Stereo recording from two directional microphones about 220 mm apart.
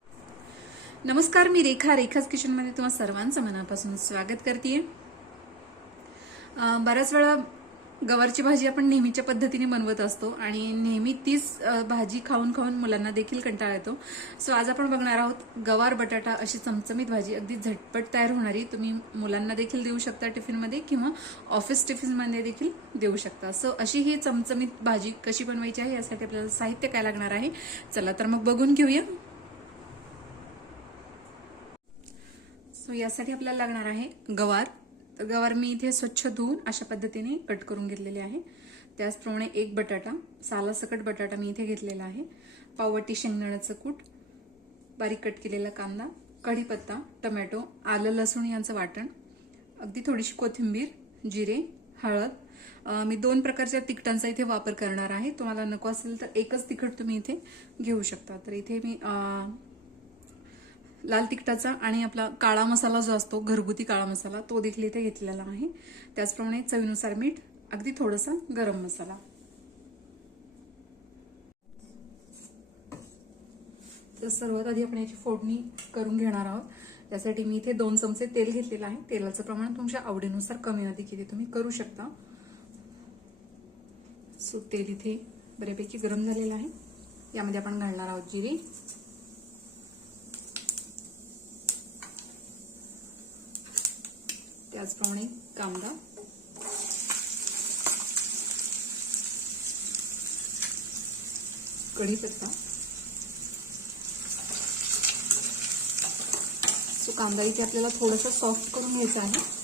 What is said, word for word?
नमस्कार, मी रेखा रेखाज किचन मध्ये तुम्हा सर्वांचं मनापासून स्वागत करते। बऱ्याच वेळा गवारची भाजी आपण नेहमीच्या पद्धतीने बनवत असतो आणि नेहमी तीच भाजी खाऊन खाऊन मुलांना देखील कंटाळा येतो। सो आज आपण बघणार आहोत गवार बटाटा अशी चमचमीत भाजी, अगदी झटपट तयार होणारी। तुम्ही मुलांना देखील देऊ शकता टिफिन मध्ये किंवा ऑफिस टिफिन मध्ये देखील देऊ शकता। सो अशी ही चमचमीत भाजी कशी बनवायची आहे यासाठी आपल्याला साहित्य काय लागणार आहे, चला तर मग बघून घेऊया। सो यासाठी आपल्याला लागणार आहे गवार। तर गवार मी इथे स्वच्छ धुवून अशा पद्धतीने कट करून घेतलेले आहे। त्याचप्रमाणे एक बटाटा, सालासकट बटाटा मी इथे घेतलेला आहे। पावटी शेंगदाण्याचं कूट, बारीक कट केलेला कांदा, कढीपत्ता, टोमॅटो, आलं लसूण यांचं वाटण, अगदी थोडीशी कोथिंबीर, जिरे, हळद। मी दोन प्रकारच्या तिखटांचा इथे वापर करणार आहे। तुम्हाला नको असेल तर एकच तिखट तुम्ही इथे घेऊ शकता। तर इथे मी लाल तिखटाचा आणि आपला काळा मसाला जो असतो घरगुती काळा मसाला तो देखील इथे घेतलेला आहे। त्याचप्रमाणे चवीनुसार मीठ, अगदी थोडासा गरम मसाला। तर सर्वात आधी आपण याची फोडणी करून घेणार आहोत। त्यासाठी मी इथे दोन चमचे तेल घेतलेलं आहे। तेलाचं प्रमाण तुमच्या आवडीनुसार कमी अधिक इथे तुम्ही करू शकता। सो तेल इथे बऱ्यापैकी गरम झालेलं आहे। यामध्ये आपण घालणार आहोत जिरे, त्याचप्रमाणे कांदा, कढीपत्ता। सो कांदा इथे आपल्याला थोडासा सॉफ्ट करून घ्यायचा आहे।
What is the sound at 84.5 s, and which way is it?
A woman's voice, 30° right (ahead or behind).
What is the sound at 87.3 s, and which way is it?
A woman's voice, 15° right (ahead or behind).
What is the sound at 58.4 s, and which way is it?
A woman's voice, 45° right (ahead or behind).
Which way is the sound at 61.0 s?
45° right (ahead or behind).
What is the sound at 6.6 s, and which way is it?
A woman's voice, 55° right (ahead or behind).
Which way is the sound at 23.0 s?
50° right (ahead or behind).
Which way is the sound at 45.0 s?
50° right (ahead or behind).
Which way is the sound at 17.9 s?
50° right (ahead or behind).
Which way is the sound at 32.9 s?
50° right (ahead or behind).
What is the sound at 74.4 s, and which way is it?
A woman's voice, 25° right (ahead or behind).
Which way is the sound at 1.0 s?
55° right (ahead or behind).